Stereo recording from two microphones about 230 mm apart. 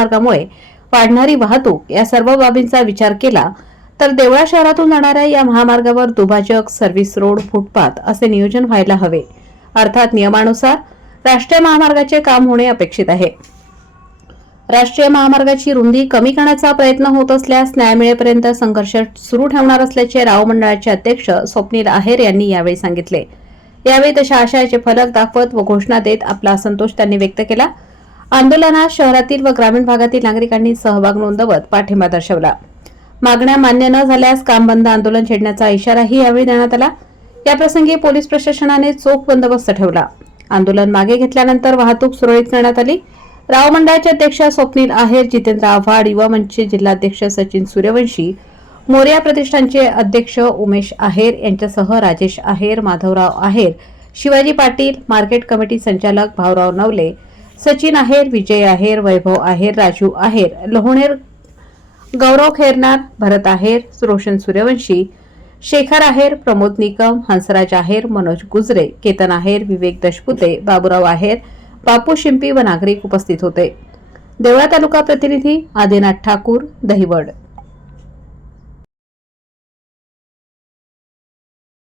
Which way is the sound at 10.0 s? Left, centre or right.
Centre.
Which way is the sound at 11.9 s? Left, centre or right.
Centre.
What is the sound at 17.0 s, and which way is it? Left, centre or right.
Speech, centre.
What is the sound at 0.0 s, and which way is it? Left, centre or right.
Speech, centre.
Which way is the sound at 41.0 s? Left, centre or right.
Centre.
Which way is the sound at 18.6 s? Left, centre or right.
Centre.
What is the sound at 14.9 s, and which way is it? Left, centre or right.
Speech, centre.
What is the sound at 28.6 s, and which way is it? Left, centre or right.
Speech, centre.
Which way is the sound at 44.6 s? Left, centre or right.
Centre.